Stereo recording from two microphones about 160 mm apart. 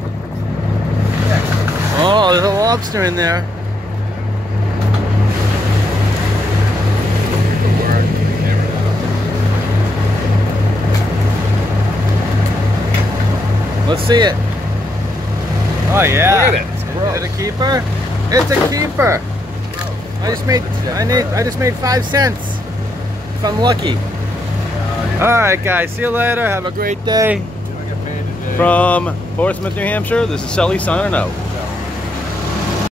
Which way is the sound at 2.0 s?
25° right (ahead or behind).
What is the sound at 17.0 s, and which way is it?
Speech, 20° right (ahead or behind).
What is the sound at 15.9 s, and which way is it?
Speech, 15° right (ahead or behind).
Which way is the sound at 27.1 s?
25° right (ahead or behind).